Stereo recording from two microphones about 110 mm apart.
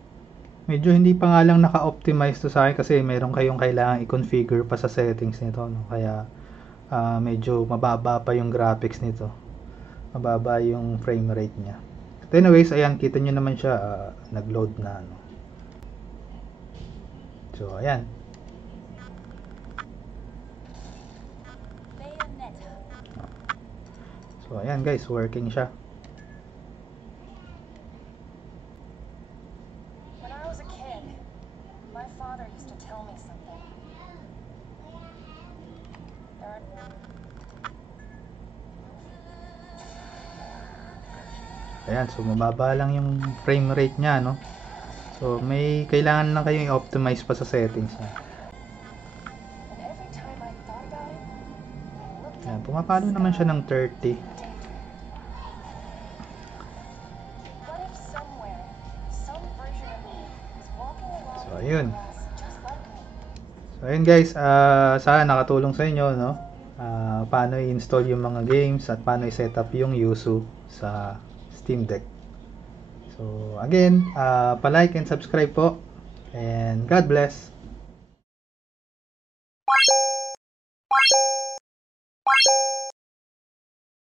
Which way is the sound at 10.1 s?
25° left (ahead or behind).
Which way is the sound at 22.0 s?
5° left (ahead or behind).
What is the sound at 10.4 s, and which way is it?
Speech, 15° left (ahead or behind).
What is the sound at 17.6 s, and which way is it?
Speech, 15° left (ahead or behind).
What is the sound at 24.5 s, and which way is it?
Speech, 10° left (ahead or behind).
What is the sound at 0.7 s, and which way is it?
A man's voice, 10° left (ahead or behind).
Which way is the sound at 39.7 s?
15° left (ahead or behind).